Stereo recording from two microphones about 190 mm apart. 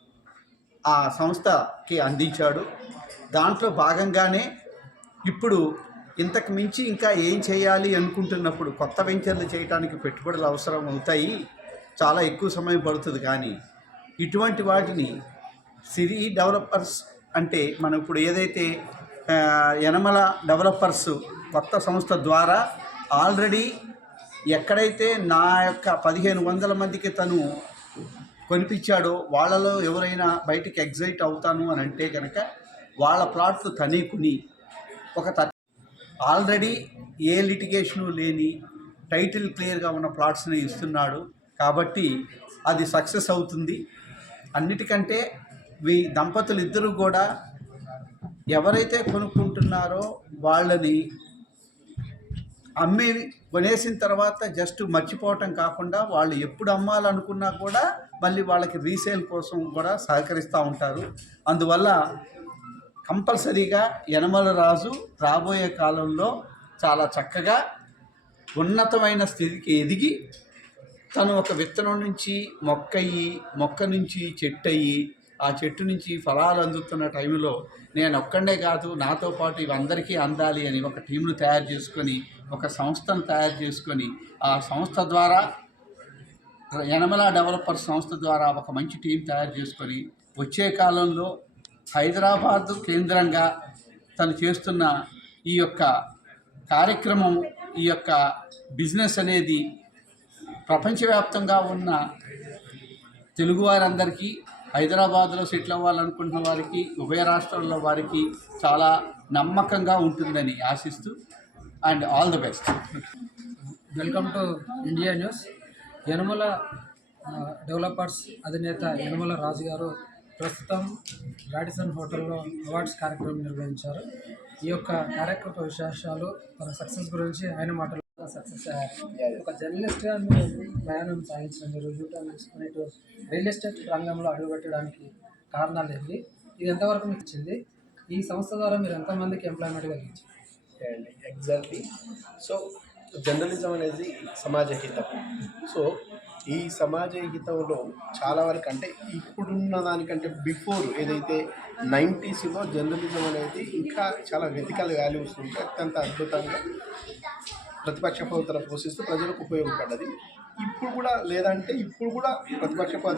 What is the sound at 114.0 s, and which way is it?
A man's voice, 10° right (ahead or behind).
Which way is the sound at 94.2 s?
20° left (ahead or behind).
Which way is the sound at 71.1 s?
20° left (ahead or behind).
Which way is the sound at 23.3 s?
15° left (ahead or behind).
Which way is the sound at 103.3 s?
25° left (ahead or behind).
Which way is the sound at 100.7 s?
20° left (ahead or behind).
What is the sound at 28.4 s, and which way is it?
Speech, 20° left (ahead or behind).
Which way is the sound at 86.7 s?
20° left (ahead or behind).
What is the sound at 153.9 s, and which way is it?
A man's voice, 5° left (ahead or behind).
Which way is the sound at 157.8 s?
5° left (ahead or behind).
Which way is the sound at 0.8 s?
20° left (ahead or behind).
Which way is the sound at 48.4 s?
20° left (ahead or behind).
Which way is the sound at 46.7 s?
20° left (ahead or behind).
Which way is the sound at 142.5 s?
Centre (ahead or behind).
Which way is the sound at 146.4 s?
5° left (ahead or behind).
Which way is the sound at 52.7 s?
20° left (ahead or behind).